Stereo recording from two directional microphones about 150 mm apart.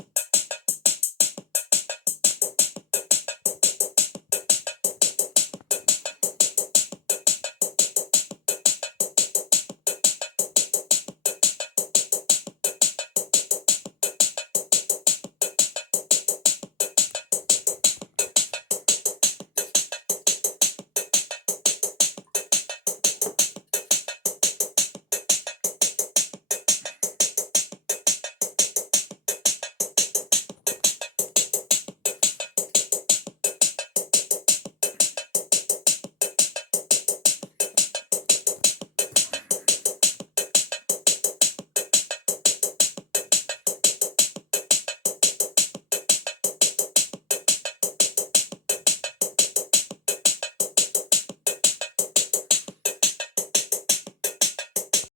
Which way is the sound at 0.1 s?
10° left (ahead or behind).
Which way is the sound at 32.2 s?
30° right (ahead or behind).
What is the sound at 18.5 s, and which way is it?
Music, 5° left (ahead or behind).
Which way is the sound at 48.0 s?
5° left (ahead or behind).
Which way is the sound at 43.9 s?
25° right (ahead or behind).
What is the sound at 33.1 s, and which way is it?
Music, centre (ahead or behind).